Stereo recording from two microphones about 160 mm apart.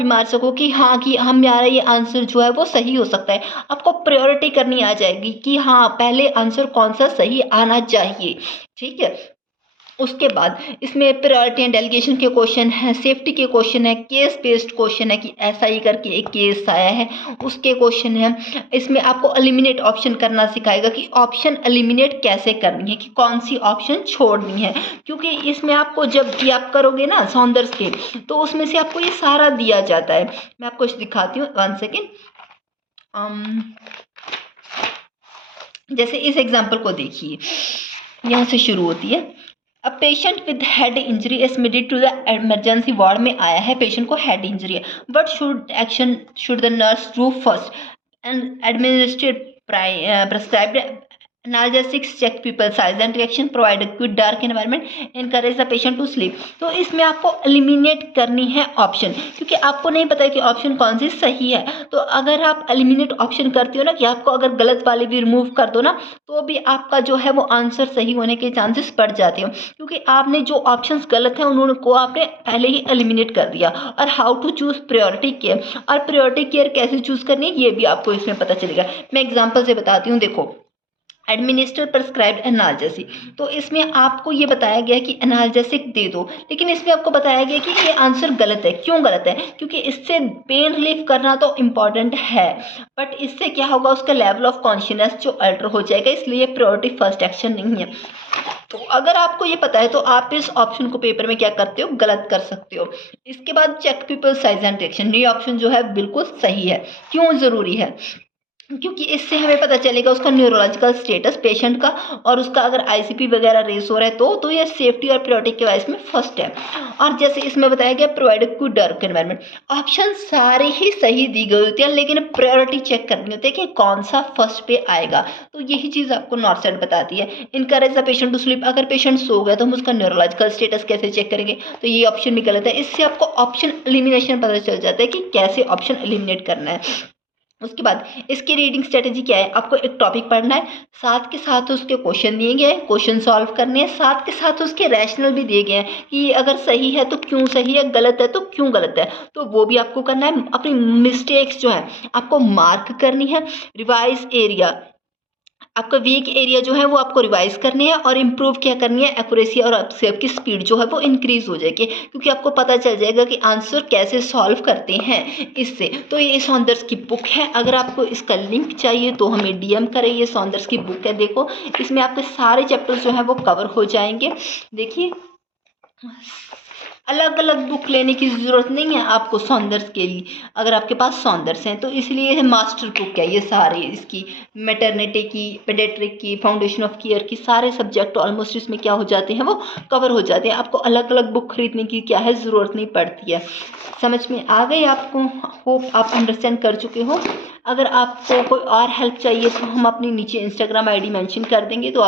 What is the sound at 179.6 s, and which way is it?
A woman's voice, 40° left (ahead or behind).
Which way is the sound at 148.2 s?
40° left (ahead or behind).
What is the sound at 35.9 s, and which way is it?
A woman's voice, 50° left (ahead or behind).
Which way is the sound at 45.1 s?
45° left (ahead or behind).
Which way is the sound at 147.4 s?
15° left (ahead or behind).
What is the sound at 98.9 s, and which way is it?
A woman's voice, 40° left (ahead or behind).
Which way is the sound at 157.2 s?
40° left (ahead or behind).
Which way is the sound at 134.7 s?
50° left (ahead or behind).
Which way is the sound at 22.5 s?
50° left (ahead or behind).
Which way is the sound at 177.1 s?
45° left (ahead or behind).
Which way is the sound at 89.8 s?
40° left (ahead or behind).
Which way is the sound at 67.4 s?
40° left (ahead or behind).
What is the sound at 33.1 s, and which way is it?
A woman's voice, 50° left (ahead or behind).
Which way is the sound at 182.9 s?
60° left (ahead or behind).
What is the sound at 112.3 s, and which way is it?
A woman's voice, 45° left (ahead or behind).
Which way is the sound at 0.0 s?
45° left (ahead or behind).